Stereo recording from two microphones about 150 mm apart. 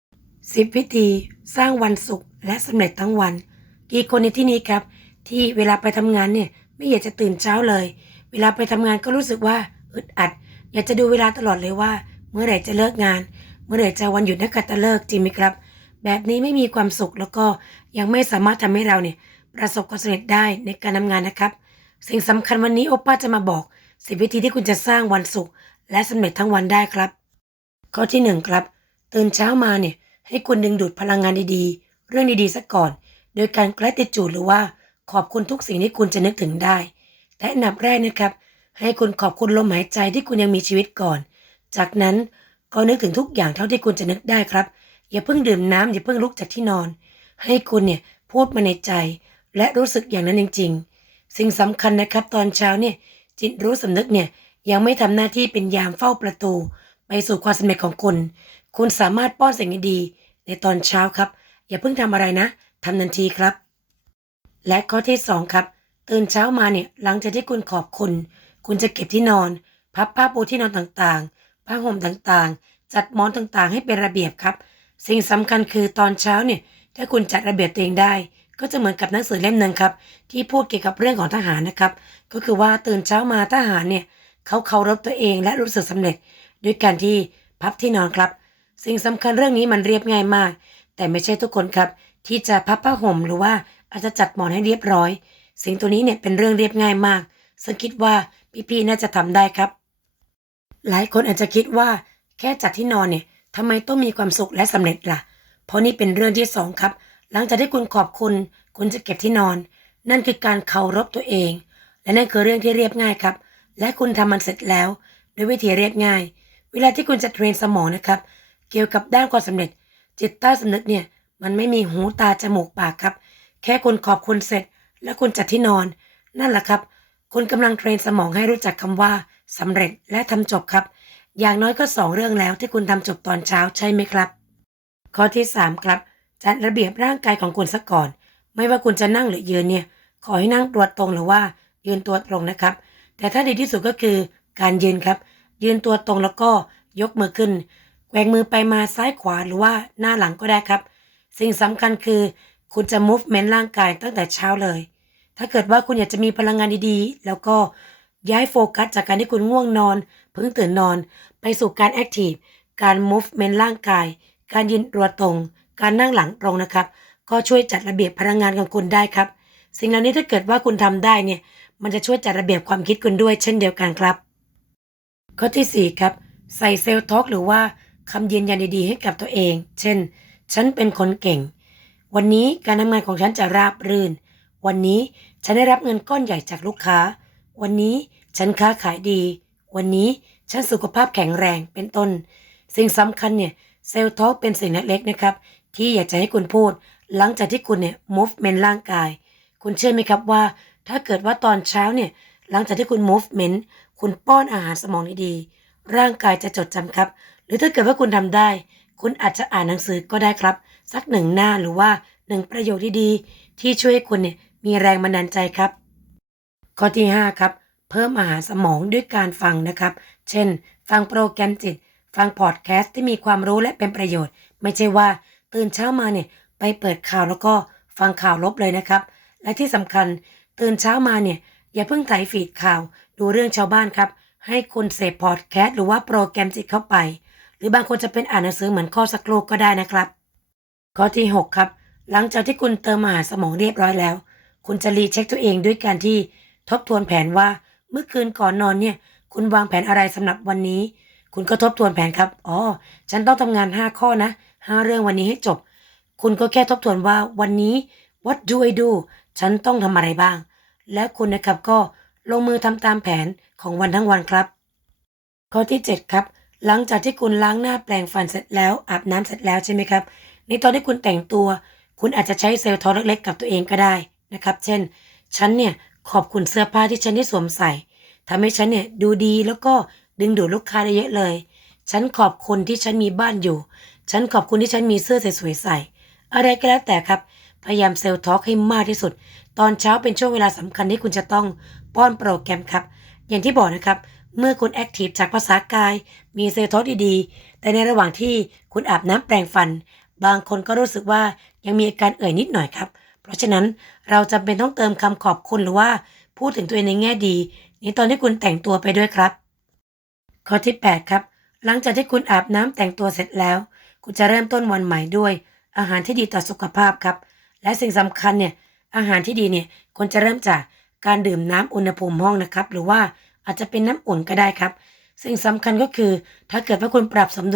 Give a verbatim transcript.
สิบวิธีสร้างวันสุขและสำเร็จทั้งวันกี่คนในที่นี้ครับที่เวลาไปทำงานเนี่ยไม่อยากจะตื่นเช้าเลยเวลาไปทำงานก็รู้สึกว่าอึดอัดอยากจะดูเวลาตลอดเลยว่าเมื่อไหร่จะเลิกงานเมื่อไหร่จะวันหยุดนักขัตฤกษ์จริงไหมครับแบบนี้ไม่มีความสุขแล้วก็ยังไม่สามารถทำให้เราเนี่ยประสบความสำเร็จได้ในการทำงานนะครับสิ่งสำคัญวันนี้โอป้าจะมาบอกสิบวิธีที่คุณจะสร้างวันสุขและสำเร็จทั้งวันได้ครับข้อที่หนึ่งครับตื่นเช้ามาเนี่ยให้คุณดึงดูดพลังงานดีๆเรื่องดีๆซะก่อนโดยการ gratitude หรือว่าขอบคุณทุกสิ่งที่คุณจะนึกถึงได้และอันดับแรกนะครับให้คุณขอบคุณลมหายใจที่คุณยังมีชีวิตก่อนจากนั้นก็นึกถึงทุกอย่างเท่าที่คุณจะนึกได้ครับอย่าเพิ่งดื่มน้ำอย่าเพิ่งลุกจากที่นอนให้คุณเนี่ยพูดมาในใจและรู้สึกอย่างนั้นจริงๆสิ่งสำคัญนะครับตอนเช้าเนี่ยจิตรู้สำนึกเนี่ยยังไม่ทำหน้าที่เป็นยามเฝ้าประตูไปสู่ความสำเร็จของคุณคุณสามารถป้อนสิ่งดีๆในตอนเช้าครับอย่าเพิ่งทำอะไรนะทำทันทีครับและข้อที่สองครับตื่นเช้ามาเนี่ยหลังจากที่คุณขอบคุณคุณจะเก็บที่นอนพับผ้าปูที่นอนต่างๆผ้าห่มต่างๆจัดหมอนต่างๆให้เป็นระเบียบครับสิ่งสำคัญคือตอนเช้าเนี่ยถ้าคุณจัดระเบียบตัวเองได้ก็จะเหมือนกับหนังสือเล่มนึงครับที่พูดเกี่ยวกับเรื่องของทหารนะครับก็คือว่าตื่นเช้ามาทหารเนี่ยเขาเคารพตัวเองและรู้สึกสำเร็จด้วยการที่พับที่นอนครับสิ่งสำคัญเรื่องนี้มันเรียบง่ายมากแต่ไม่ใช่ทุกคนครับที่จะพับผ้าห่มหรือว่าอาจจะจัดหมอนให้เรียบร้อยสิ่งตัวนี้เนี่ยเป็นเรื่องเรียบง่ายมากซึ่งคิดว่าพี่ๆน่าจะทำได้ครับหลายคนอาจจะคิดว่าแค่จัดที่นอนเนี่ยทำไมต้องมีความสุขและสำเร็จล่ะเพราะนี่เป็นเรื่องที่สองครับหลังจากที่คุณขอบคุณคุณจะเก็บที่นอนนั่นคือการเคารพตัวเองและนั่นคือเรื่องที่เรียบง่ายครับและคุณทำมันเสร็จแล้วด้วยวิธีเรียบง่ายเวลาที่คุณจะเทรนสมองนะครับเกี่ยวกับด้านความสำเร็จจิตใต้สำนึกเนี่ยมันไม่มีหูตาจมูกปากครับแค่คุณขอบคุณเสร็จแล้วคุณจัดที่นอนนั่นแหละครับคุณกำลังเทรนสมองให้รู้จักคำว่าสำเร็จและทำจบครับอย่างน้อยก็สองเรื่องแล้วที่คุณทำจบตอนเช้าใช่ไหมครับข้อที่สามครับจัดระเบียบร่างกายของคุณซะก่อนไม่ว่าคุณจะนั่งหรือยืนเนี่ยขอให้นั่งตัวตรงหรือว่ายืนตัวตรงนะครับแต่ถ้าดีที่สุดก็คือการยืนครับยืนตัวตรงแล้วก็ยกมือขึ้นแกว่งมือไปมาซ้ายขวาหรือว่าหน้าหลังก็ได้ครับสิ่งสำคัญคือคุณจะ movement ร่างกายตั้งแต่เช้าเลยถ้าเกิดว่าคุณอยากจะมีพลังงานดีๆแล้วก็ย้ายโฟกัสจากการที่คุณง่วงนอนเพิ่งตื่นนอนไปสู่การแอคทีฟการ movement ร่างกายการยืนตัวตรงการนั่งหลังตรงนะครับก็ช่วยจัดระเบียบพลังงานของคุณได้ครับสิ่งเหล่านี้ถ้าเกิดว่าคุณทำได้เนี่ยมันจะช่วยจัดระเบียบความคิดคุณด้วยเช่นเดียวกันครับ ข้อที่สี่ครับใส่ Self Talk หรือว่าคำยืนยันดีๆให้กับตัวเอง เช่น ฉันเป็นคนเก่ง วันนี้การทำงานของฉันจะราบรื่น วันนี้ฉันได้รับเงินก้อนใหญ่จากลูกค้า วันนี้ฉันค้าขายดี วันนี้ฉันสุขภาพแข็งแรง เป็นต้น สิ่งสำคัญเนี่ย Self Talk เป็นสิ่งเล็กๆนะครับที่อยากจะให้คุณพูดหลังจากที่คุณเนี่ย movement ร่างกายคุณเชื่อไหมครับว่าถ้าเกิดว่าตอนเช้าเนี่ยหลังจากที่คุณ movement คุณป้อนอาหารสมองดีๆร่างกายจะจดจำครับหรือถ้าเกิดว่าคุณทำได้คุณอาจจะอ่านหนังสือก็ได้ครับสักหนึ่งหน้าหรือว่าหนึ่งประโยคดีๆที่ช่วยให้คุณเนี่ยมีแรงบันดาลใจครับข้อที่ห้าครับเพิ่มอาหารสมองด้วยการฟังนะครับเช่นฟังโปรแกรมจิตฟังพอดแคสต์ที่มีความรู้และเป็นประโยชน์ไม่ใช่ว่าตื่นเช้ามาเนี่ยไปเปิดข่าวแล้วก็ฟังข่าวลบเลยนะครับและที่สำคัญตื่นเช้ามาเนี่ยอย่าเพิ่งไถฟีดข่าวดูเรื่องชาวบ้านครับให้คุณเสพพอดแคสต์หรือว่าโปรแกรมจิตเข้าไปหรือบางคนจะเป็นอ่านหนังสือเหมือนข้อสักครู่ก็ได้นะครับข้อที่หกครับหลังจากที่คุณเติมอาหารสมองเรียบร้อยแล้วคุณจะรีเช็คตัวเองด้วยการที่ทบทวนแผนว่าเมื่อคืนก่อนนอนเนี่ยคุณวางแผนอะไรสำหรับวันนี้คุณก็ทบทวนแผนครับอ๋อฉันต้องทำงานห้าข้อนะห้าเรื่องวันนี้ให้จบคุณก็แค่ทบทวนว่าวันนี้ what do I do ฉันต้องทำอะไรบ้างแล้วคุณนะครับก็ลงมือทำตามแผนของวันทั้งวันครับข้อที่เจ็ดครับหลังจากที่คุณล้างหน้าแปรงฟันเสร็จแล้วอาบน้ำเสร็จแล้วใช่ไหมครับในตอนที่คุณแต่งตัวคุณอาจจะใช้เซลล์ทอเล็กๆกับตัวเองก็ได้นะครับเช่นฉันเนี่ยขอบคุณเสื้อผ้าที่ฉันได้สวมใส่ทำให้ฉันเนี่ยดูดีแล้วก็ดึงดูดลูกค้าได้เยอะเลยฉันขอบคุณที่ฉันมีบ้านอยู่ฉันขอบคุณที่ฉันมีเสื้อสวยๆใส่อะไรก็แล้วแต่ครับพยายามเซลล์ทอล์กให้มากที่สุดตอนเช้าเป็นช่วงเวลาสำคัญที่คุณจะต้องป้อนโปรแกรมครับอย่างที่บอกนะครับเมื่อคุณแอคทีฟจากภาษากายมีเซลล์ทอล์กดีๆแต่ในระหว่างที่คุณอาบน้ำแปรงฟันบางคนก็รู้สึกว่ายังมีอาการเอ่ยนิดหน่อยครับเพราะฉะนั้นเราจำเป็นต้องเติมคำขอบคุณหรือว่าพูดถึงตัวเองในแง่ดีในตอนที่คุณแต่งตัวไปด้วยครับข้อที่แปดครับหลังจากที่คุณอาบน้ำแต่งตัวเสร็จแล้วคุณจะเริ่มต้นวันใหม่ด้วยอาหารที่ดีต่อสุขภาพครับและสิ่งสำคัญเนี่ยอาหารที่ดีเนี่ยควรจะเริ่มจากการดื่มน้ำอุณหภูมิห้องนะครับหรือว่าอาจจะเป็นน้ำอุ่นก็ได้ครับสิ่งสำคัญก็คือถ้าเกิดว่าคุณปรับสมดุล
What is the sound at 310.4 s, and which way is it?
A woman's voice, 15° right (ahead or behind).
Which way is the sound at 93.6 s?
10° right (ahead or behind).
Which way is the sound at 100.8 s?
20° right (ahead or behind).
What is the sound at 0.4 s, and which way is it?
A woman's voice, 15° right (ahead or behind).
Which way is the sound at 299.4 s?
Centre (ahead or behind).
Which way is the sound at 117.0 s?
15° right (ahead or behind).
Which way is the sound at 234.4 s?
15° right (ahead or behind).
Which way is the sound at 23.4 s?
10° right (ahead or behind).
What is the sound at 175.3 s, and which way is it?
A woman's voice, 10° right (ahead or behind).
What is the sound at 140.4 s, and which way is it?
A woman's voice, 15° right (ahead or behind).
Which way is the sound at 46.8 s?
15° right (ahead or behind).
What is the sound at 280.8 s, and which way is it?
Speech, 10° right (ahead or behind).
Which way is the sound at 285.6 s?
15° right (ahead or behind).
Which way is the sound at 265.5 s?
15° right (ahead or behind).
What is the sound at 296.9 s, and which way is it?
Speech, 10° right (ahead or behind).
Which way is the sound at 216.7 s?
15° right (ahead or behind).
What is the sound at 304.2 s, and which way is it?
Speech, centre (ahead or behind).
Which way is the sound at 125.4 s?
15° right (ahead or behind).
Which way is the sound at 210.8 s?
5° right (ahead or behind).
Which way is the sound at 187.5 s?
15° right (ahead or behind).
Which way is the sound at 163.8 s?
10° right (ahead or behind).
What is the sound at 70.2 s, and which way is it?
A woman's voice, 15° right (ahead or behind).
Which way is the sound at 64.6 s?
15° right (ahead or behind).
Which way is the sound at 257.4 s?
10° right (ahead or behind).